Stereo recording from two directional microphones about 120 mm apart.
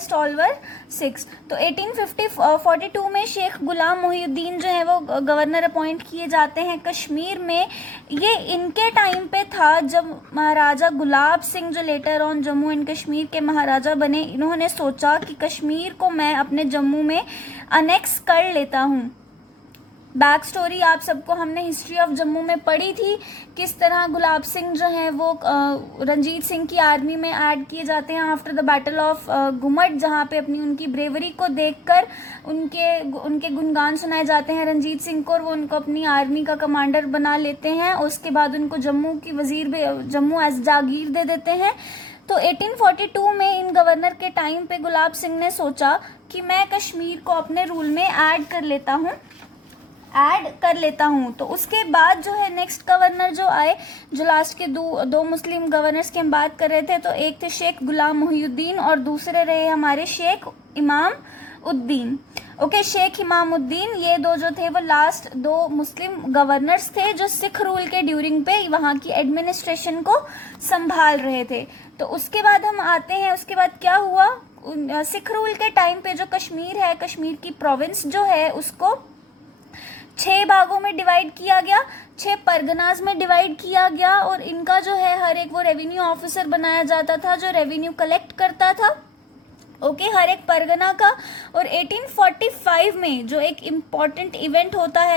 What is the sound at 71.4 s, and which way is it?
A woman's voice, 25° left (ahead or behind).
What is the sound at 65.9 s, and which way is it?
A woman's voice, 40° left (ahead or behind).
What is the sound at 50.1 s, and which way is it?
A woman's voice, centre (ahead or behind).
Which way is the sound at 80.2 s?
15° left (ahead or behind).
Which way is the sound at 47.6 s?
30° left (ahead or behind).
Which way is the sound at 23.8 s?
30° left (ahead or behind).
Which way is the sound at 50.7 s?
15° left (ahead or behind).